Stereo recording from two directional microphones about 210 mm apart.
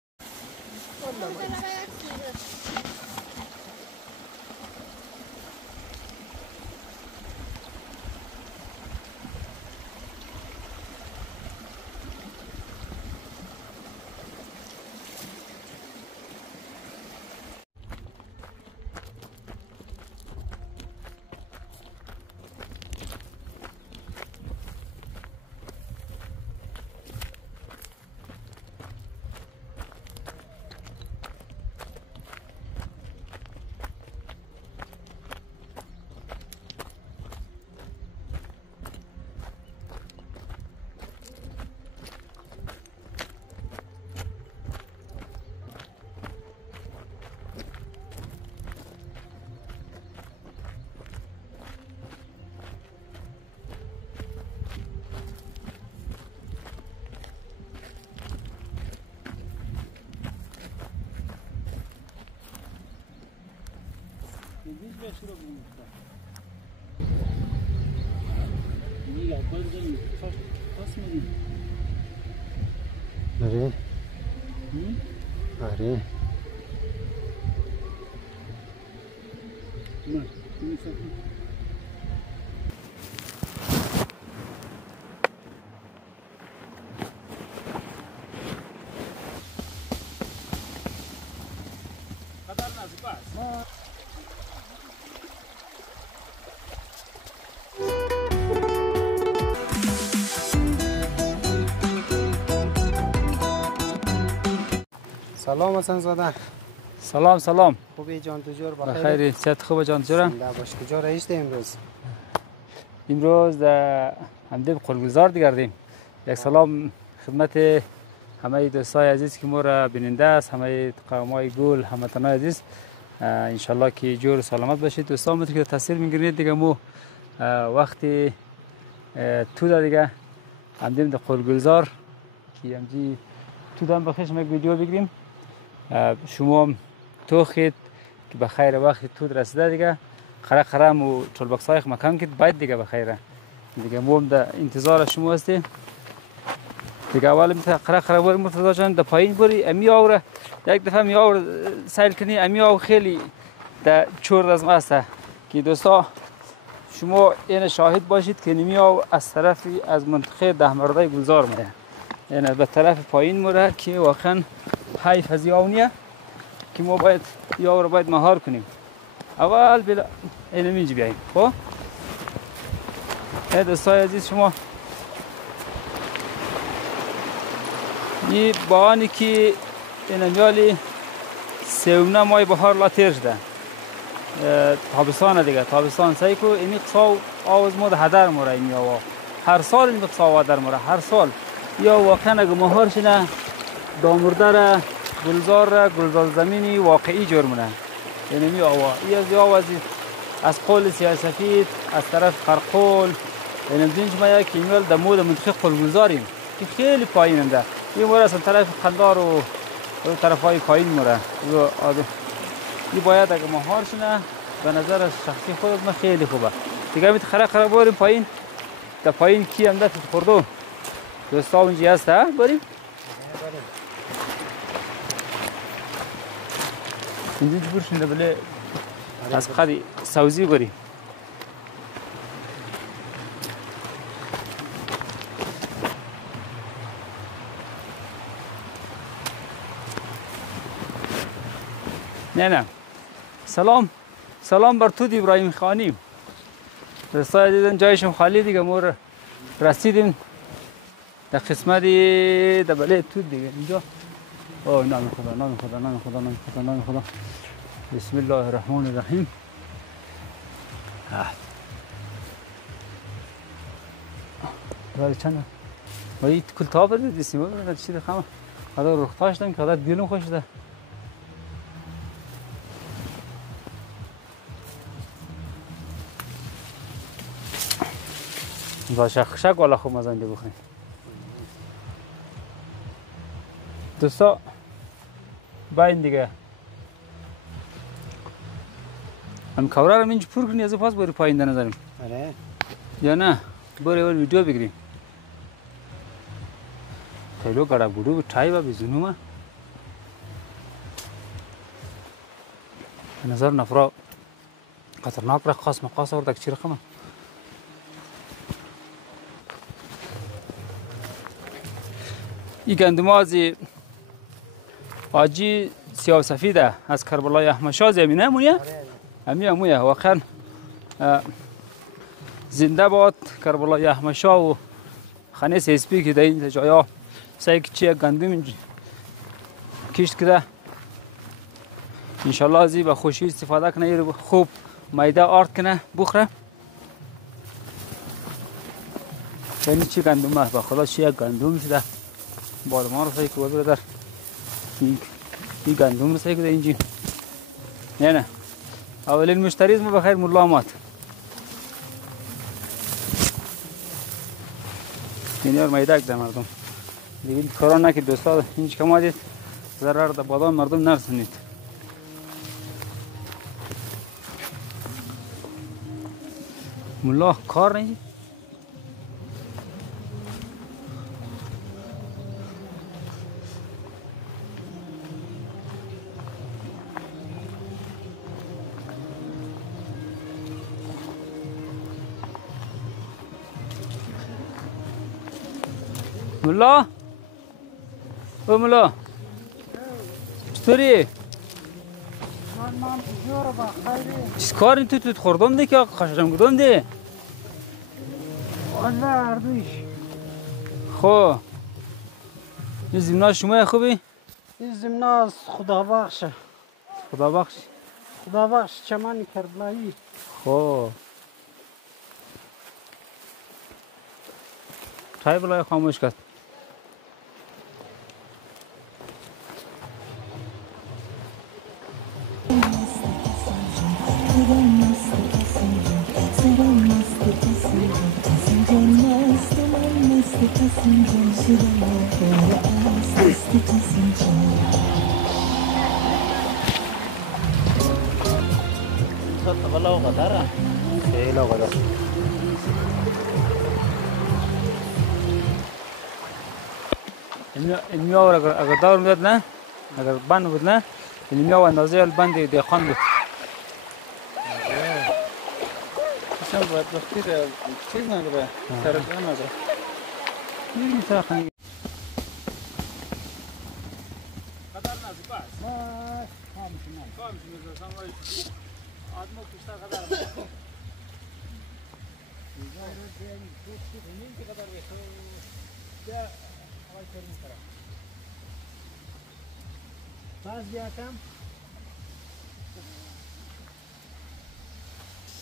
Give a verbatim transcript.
बीस kilo bulmuşlar. Nila böyle çok basmıyor. Nereye? Hı? Nereye? Ne? Bunu satın. Kadar nasıl bas? سلام حسن زاده. سلام سلام. خوبی جان تجار بخیر؟ بخیری. صحت خوبه جان تجار؟ زنده باش. کجا رئیستی امروز؟ امروز همدیم قلگزار دیگردیم. یک سلام خدمت همه دوستای عزیز که ما را بیننده است، همه قومای گل، هموطنای عزیز. ان شاء الله که جور سلامت باشید. دوستان متو که تاثیر میگیرید دیگه مو وقتی تو دا دیگه همدیم در قلگزار که همجی تو دام بخش ما ویدیو بگیریم. شما تو خید که به خیر وقت تو رسیده دیگه خرا خرام و چول بکسای مکان کید باید دیگه به خیره دیگه موم در انتظار شما هستی دیگه اول میتونه خرا خرا بری مرتضی جان در پایین بری امی آوره یک دفعه می آور سیل کنی امی آور خیلی در چور از ما هسته که دوستا شما این شاهد باشید که نمی آور از طرفی از منطقه ده مرده گلزار میه این به طرف پایین موره که واقعا حیف از یاونیه که ما باید یاو رو باید مهار کنیم اول بلا اینو اینجا بیاییم خب ای دوستای عزیز شما این باانی که این امیالی سیونه مای بهار لاتر شده تابستان دیگه تابستان سعی کو اینی قصا آواز ما ده هدر موره اینی آوا هر سال این قصا آوا در موره هر سال یا واقعا اگه مهار شده دامرده را گلزار را گلزار زمینی واقعی جور مونه یعنی می آوا ای از آوازی از قول سیاسفید از طرف خرقول یعنی دینج ما یک ایمیل در مود منطقه قلگزاریم که خیلی پایین ده این موره از طرف خندار و طرف های پایین موره این باید اگه مهار شده به نظر شخصی خود ما خیلی خوبه دیگه میت خرق خرق باریم پایین در پایین کی هم دست خوردو دوستا اونجی هست ها بریم اینجا جبور شنده بله از قدی سوزی بریم نه نه سلام سلام بر تو ابراهیم خانی دوستای دیدن جایشم خالی دیگه مور رسیدیم تا قسمتی تا بله تو دیگه اینجا اوه نام خدا نام خدا نام خدا نام خدا نام خدا بسم الله الرحمن الرحیم ولی چند ولی کل تا بده دیسیم بده چی دخمه خدا رختاش دم که خدا دیلم خوش ده با شخشک والا خوب مزنده بخوریم دوستا باین دیگه هم کورا رو اینجا پر کنی از پاس بری پایین نذاریم آره یا نه بری اول ویدیو بگیریم خیلی گرا بودو بتای با بزنو ما نظر نفرا خطرناک را خاص مقاس اور تک چی رقمه این گندمازی آجی سیاه سفیده از کربلای احمد شاه زمینه همونیه؟ همیه همونیه واقعا زنده باد کربلای احمد شاه و خانه سیسپی که در این جایا سعی که چیه گندم کشت کده انشالله ازی با خوشی استفاده کنه خوب مایده آرد کنه بخوره یعنی چی گندم هست با خدا چیه گندم شده بادمان رو سعی که بود در این گندم رو سعی که در اینجی نه نه اولین مشتریز ما بخیر مولا آمد یعنی اور مایده اکده مردم دیگه کاران نکید دوستا اینج که ما دید ضرر در بادام مردم نرسونید مولا کار نیست ملا او ملا چطوری؟ چیز کاری تو تو خوردم دی که خشرم گدم دی؟ والله اردویش خو این زمنا شما خوبی؟ این زمنا خدا بخشه خدا بخش خدا بخش چمن کربلایی خو چای بلای خاموش کرد Kalau kadara, selo kadar. ini ini اور اگر اگر دور میاد نه اگر بند بود نه این میاد اندازه البند دی خان بود چون باید وقتی چیز نگره سرگان نگره این تاخن قدر نزدیک است خاموش نه خاموش میذارم وای آدمو کشته قدر این که قدر بشه وای کریم کرد باز بیاکم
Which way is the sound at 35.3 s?
5° left (ahead or behind).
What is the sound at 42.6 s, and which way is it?
Walk, 10° left (ahead or behind).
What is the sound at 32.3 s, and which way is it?
Walk, 10° left (ahead or behind).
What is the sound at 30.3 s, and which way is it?
Run, 5° left (ahead or behind).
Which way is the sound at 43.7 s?
5° left (ahead or behind).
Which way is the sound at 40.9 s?
10° left (ahead or behind).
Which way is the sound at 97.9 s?
Centre (ahead or behind).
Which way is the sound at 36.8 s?
10° left (ahead or behind).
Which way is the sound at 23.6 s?
10° left (ahead or behind).